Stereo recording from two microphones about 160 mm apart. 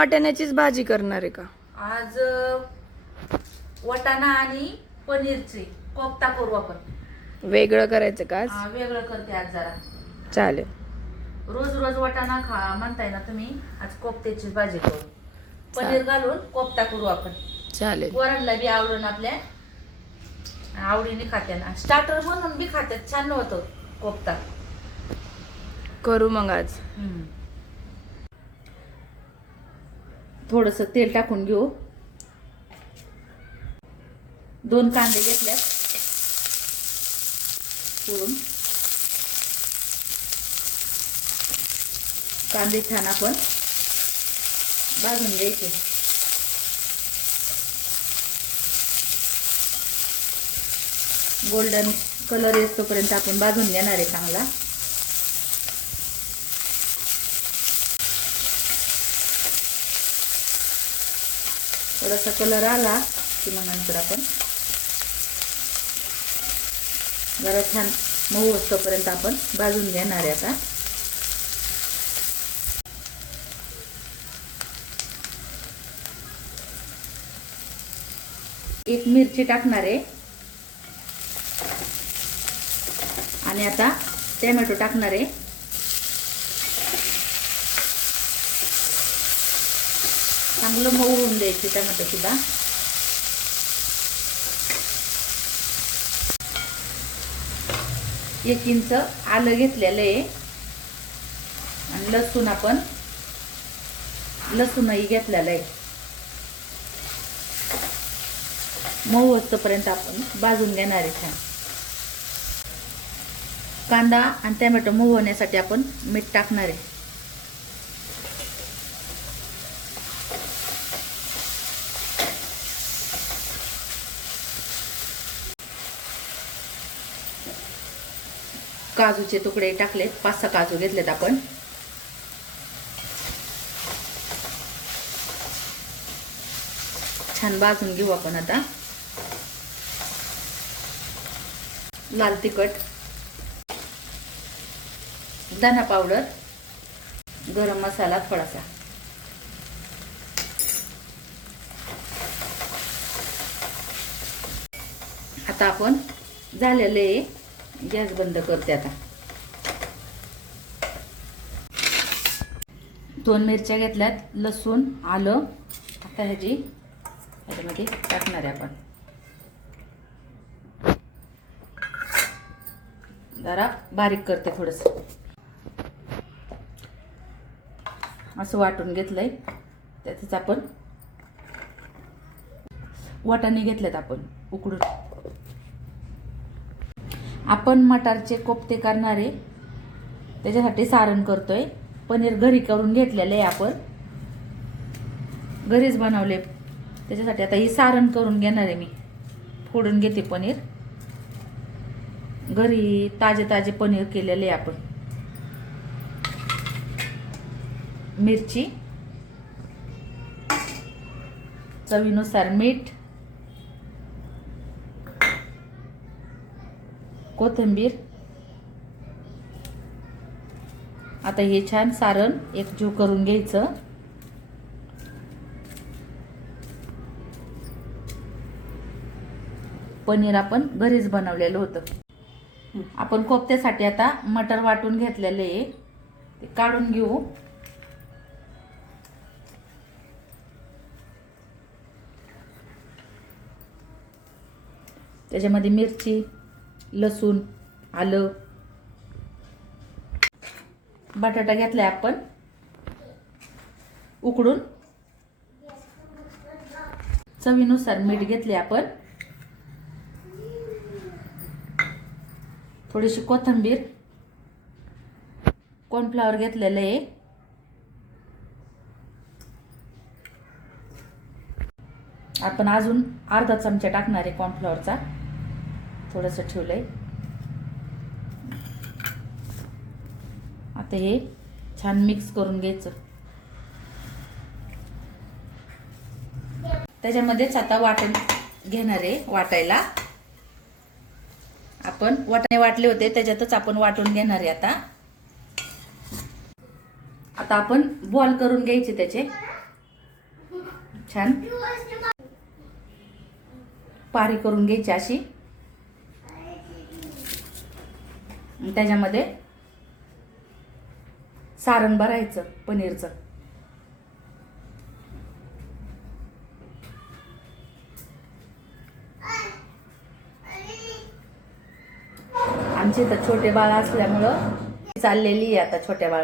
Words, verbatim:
वाटाण्याचीच भाजी करणार आहे का आज? वाटाणा आणि पनीरचे कोफ्ता करू आपण. वेगळं करायचं का आज? वेगळं करते आज जरा. चालेल. रोज रोज वाटाणा खा म्हणताय ना तुम्ही, आज कोफ्त्याची भाजी करू. पनीर घालून कोफ्ता करू आपण. चालेल. वरणला बी आवडून आपल्या आवडीने खात्या ना. स्टार्टर म्हणून बी खात्यात. छान होतं कोफ्ता. करू मग आज. थोडस तेल टाकून घेऊ. दोन कांदे घेतल्यात फोडून. कांदे छान आपण भाजून घ्यायचे. गोल्डन कलर येतोपर्यंत आपण भाजून घेणार आहे चांगला. थोडासा कलर आला की मग नंतर आपण जरा छान मऊ असतोपर्यंत आपण भाजून घेणार आहे. आता एक मिरची टाकणार आहे आणि आता टोमॅटो टाकणार आहे. चांगलं मऊ होऊन द्यायचे टोमॅटो सुद्धा. एक इंच आलं घेतलेलं आहे आणि लसूण आपण लसूणही घेतलेलं आहे. मऊ असतोपर्यंत आपण भाजून घेणार आहे छान. कांदा आणि टोमॅटो मऊ होण्यासाठी आपण मीठ टाकणार आहे. काजूचे तुकडे टाकलेत. पाच सहा काजू घेतलेत आपण. छान भाजून घेऊ आपण. आता लाल तिखट, धना पावडर, गरम मसाला थोडासा, आता आपण झालेले गॅस बंद करते. आता दोन मिरच्या घेतल्यात, लसूण, आलं. आता ह्याची ह्याच्यामध्ये टाकणार आहे आपण. जरा बारीक करते थोडंसं. असं वाटून घेतलंय. त्यातच आपण वाटाणे घेतलेत आपण उकडून. आपण मटारचे कोफ्ते करणारे त्याच्यासाठी सारण करतोय. पनीर घरी करून घेतलेले आहे, आपण घरीच बनवले. त्याच्यासाठी आता ही सारण करून घेणार आहे मी. फोडून घेते पनीर. घरी ताजे ताजे पनीर केलेले आहे आपण. मिरची, चवीनुसार मीठ, कोथिंबीर. आता हे छान सारण एकजीव करून घ्यायचं. पनीर आपण घरीच बनवलेलं होतं. आपण कोफ्त्यासाठी आता मटर वाटून घेतलेले आहे, ते काढून घेऊ. त्याच्यामध्ये मिरची, लसूण, आलं, बटाटा घेतलाय आपण उकडून. चवीनुसार मीठ घेतले आपण. थोडीशी कोथिंबीर, कॉर्नफ्लॉवर घेतलेलं आहे. आपण अजून अर्धा चमचा टाकणार आहे कॉर्नफ्लॉवरचा. थोडंसं ठेवलंय. आता हे छान मिक्स करून घ्यायचं. त्याच्यामध्येच आता वाटण घेणार आहे वाटायला. आपण वाटाणे वाटले होते त्याच्यातच आपण वाटून घेणार आहे आता. आता आपण बॉल करून घ्यायचे त्याचे छान पारी करून घ्यायची अशी. त्याच्यामध्ये सारण भरायचं पनीरचं. आमची तर छोटे बाळ असल्यामुळं चाललेली आहे आता छोट्या बाळा.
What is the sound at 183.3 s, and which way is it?
Speech, 30° right (ahead or behind).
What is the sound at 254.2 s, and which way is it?
A woman's voice, 40° right (ahead or behind).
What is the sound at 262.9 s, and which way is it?
A woman's voice, 35° right (ahead or behind).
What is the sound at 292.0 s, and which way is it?
Speech, 60° right (ahead or behind).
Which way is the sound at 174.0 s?
40° left (ahead or behind).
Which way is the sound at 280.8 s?
40° right (ahead or behind).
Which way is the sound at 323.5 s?
15° right (ahead or behind).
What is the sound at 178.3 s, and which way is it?
Speech, 30° right (ahead or behind).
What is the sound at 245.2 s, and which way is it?
A woman's voice, 35° right (ahead or behind).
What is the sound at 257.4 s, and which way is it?
A woman's voice, 35° right (ahead or behind).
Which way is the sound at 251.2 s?
40° right (ahead or behind).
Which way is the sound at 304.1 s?
15° right (ahead or behind).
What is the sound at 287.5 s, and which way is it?
A woman's voice, 45° right (ahead or behind).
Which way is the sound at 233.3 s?
35° right (ahead or behind).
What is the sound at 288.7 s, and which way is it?
A woman's voice, 55° right (ahead or behind).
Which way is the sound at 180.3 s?
35° right (ahead or behind).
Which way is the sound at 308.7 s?
10° right (ahead or behind).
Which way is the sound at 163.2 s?
30° left (ahead or behind).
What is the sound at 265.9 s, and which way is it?
A woman's voice, 35° right (ahead or behind).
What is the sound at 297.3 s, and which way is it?
A woman's voice, 5° right (ahead or behind).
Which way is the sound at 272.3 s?
35° right (ahead or behind).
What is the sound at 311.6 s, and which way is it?
A woman's voice, 15° right (ahead or behind).